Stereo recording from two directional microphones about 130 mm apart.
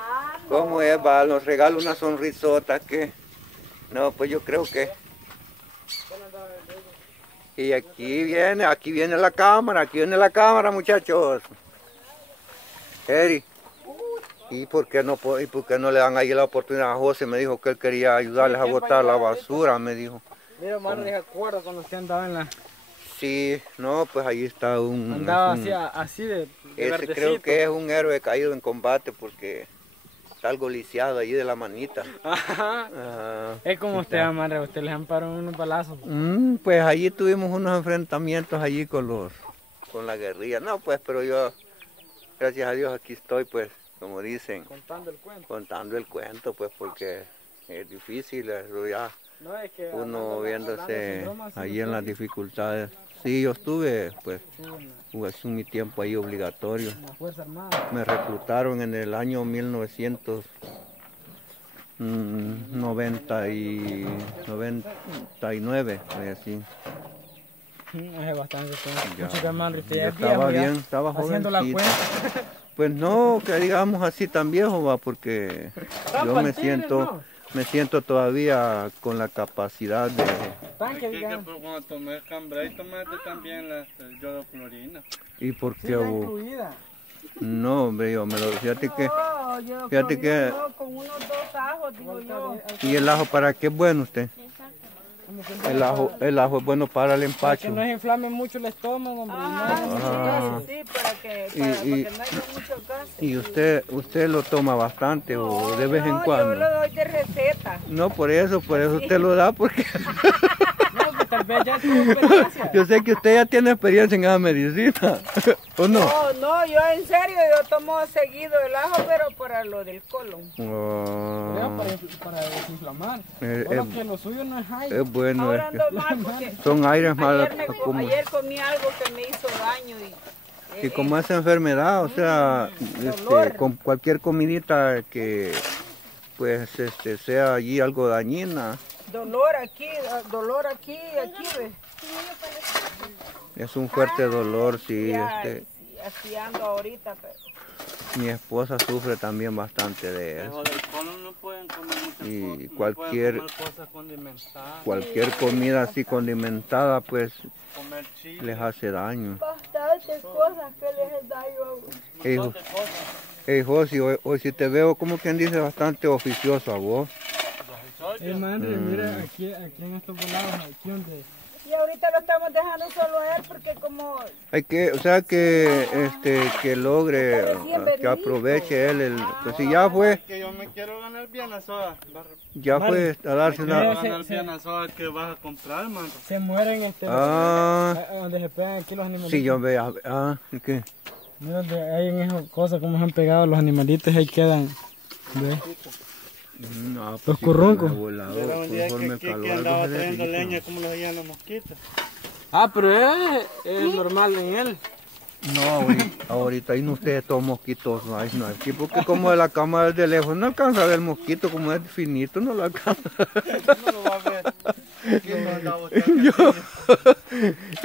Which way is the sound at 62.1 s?
15° right (ahead or behind).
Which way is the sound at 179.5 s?
Centre (ahead or behind).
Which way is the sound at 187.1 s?
Centre (ahead or behind).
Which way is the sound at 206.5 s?
5° left (ahead or behind).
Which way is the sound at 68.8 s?
5° right (ahead or behind).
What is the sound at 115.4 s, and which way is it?
Speech, centre (ahead or behind).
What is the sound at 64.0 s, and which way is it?
Speech, 30° right (ahead or behind).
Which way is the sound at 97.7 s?
70° left (ahead or behind).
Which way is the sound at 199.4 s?
90° left.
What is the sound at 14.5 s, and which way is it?
Speech, 30° left (ahead or behind).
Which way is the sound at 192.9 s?
90° left.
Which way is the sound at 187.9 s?
35° right (ahead or behind).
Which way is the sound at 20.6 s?
25° left (ahead or behind).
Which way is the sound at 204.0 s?
85° left.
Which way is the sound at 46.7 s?
25° right (ahead or behind).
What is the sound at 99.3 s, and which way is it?
Speech, 5° right (ahead or behind).